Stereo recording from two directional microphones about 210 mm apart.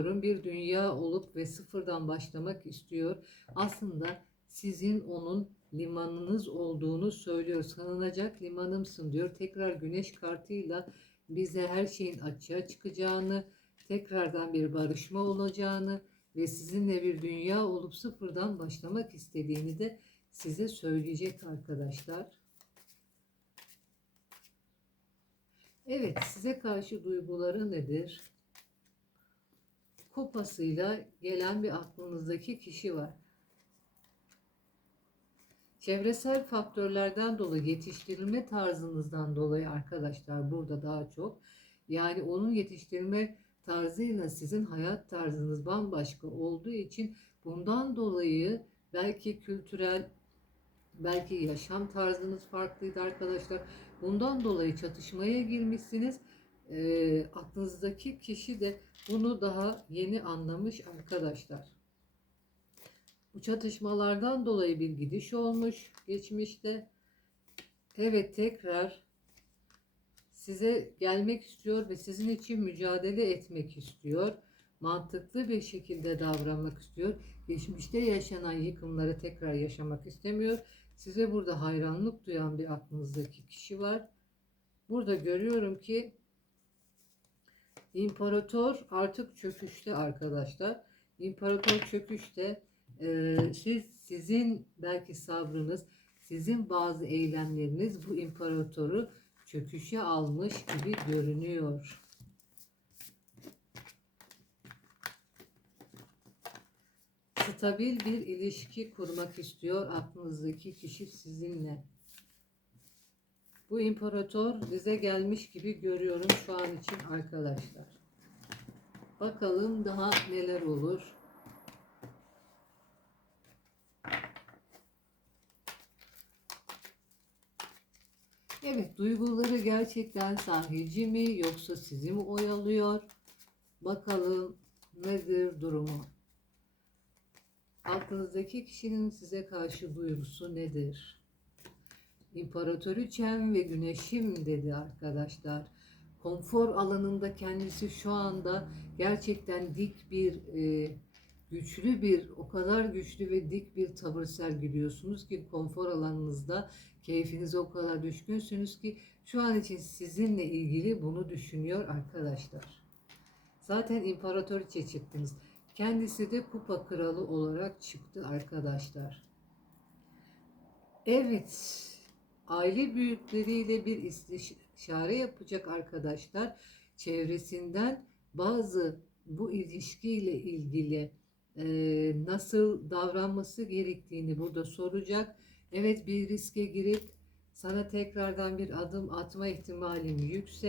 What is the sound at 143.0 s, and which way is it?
Speech, 25° left (ahead or behind).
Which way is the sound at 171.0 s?
25° left (ahead or behind).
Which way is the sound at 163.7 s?
25° left (ahead or behind).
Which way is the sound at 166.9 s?
25° left (ahead or behind).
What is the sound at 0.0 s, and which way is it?
Speech, 25° left (ahead or behind).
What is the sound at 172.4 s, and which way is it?
Speech, 25° left (ahead or behind).